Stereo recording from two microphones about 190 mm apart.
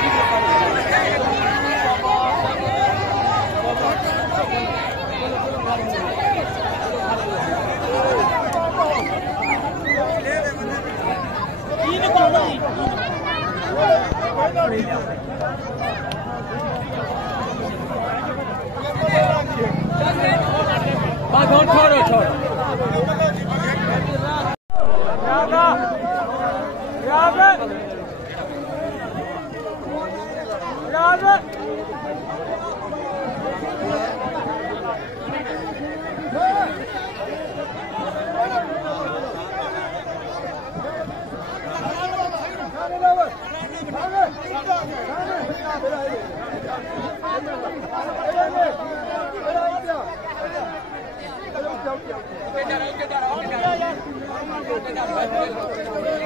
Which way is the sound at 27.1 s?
15° left (ahead or behind).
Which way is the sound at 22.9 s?
75° right (ahead or behind).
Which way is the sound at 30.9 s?
20° left (ahead or behind).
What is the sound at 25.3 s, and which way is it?
Chatter, 20° left (ahead or behind).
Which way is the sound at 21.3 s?
40° left (ahead or behind).